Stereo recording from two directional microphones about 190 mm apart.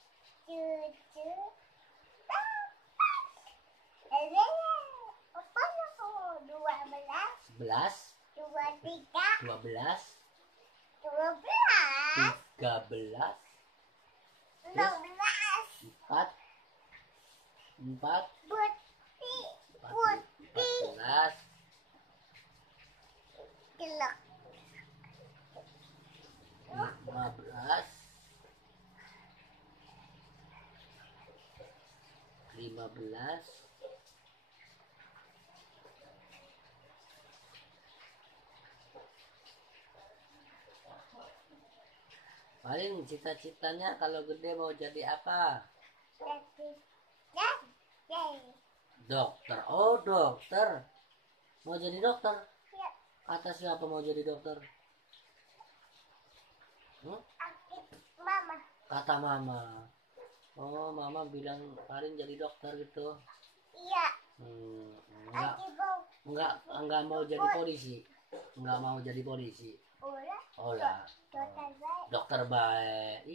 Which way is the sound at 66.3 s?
40° right (ahead or behind).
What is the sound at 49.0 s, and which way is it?
Speech, 40° right (ahead or behind).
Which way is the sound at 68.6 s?
40° right (ahead or behind).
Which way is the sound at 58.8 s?
40° right (ahead or behind).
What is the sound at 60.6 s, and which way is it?
A man's voice, 40° right (ahead or behind).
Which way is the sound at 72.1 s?
40° right (ahead or behind).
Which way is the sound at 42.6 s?
40° right (ahead or behind).